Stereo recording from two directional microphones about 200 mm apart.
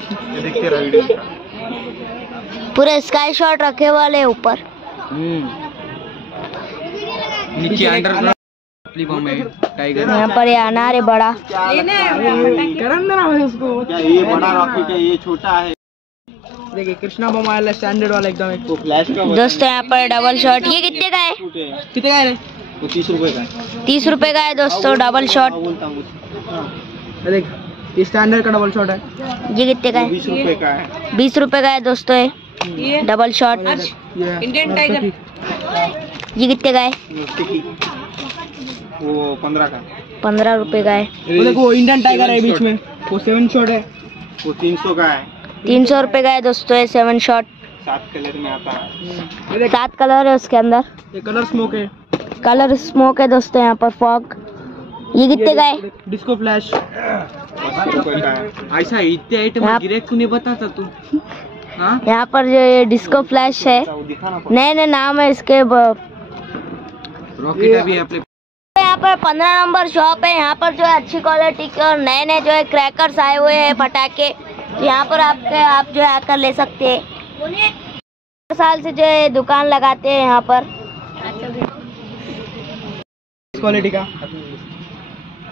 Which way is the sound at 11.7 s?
50° left (ahead or behind).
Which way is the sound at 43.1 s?
35° right (ahead or behind).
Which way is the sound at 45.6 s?
Centre (ahead or behind).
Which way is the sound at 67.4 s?
65° left (ahead or behind).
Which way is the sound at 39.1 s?
45° right (ahead or behind).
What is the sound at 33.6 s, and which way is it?
A woman's voice, 50° left (ahead or behind).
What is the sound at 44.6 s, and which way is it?
Speech, 50° right (ahead or behind).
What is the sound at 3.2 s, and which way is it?
Speech, 15° right (ahead or behind).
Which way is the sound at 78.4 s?
5° right (ahead or behind).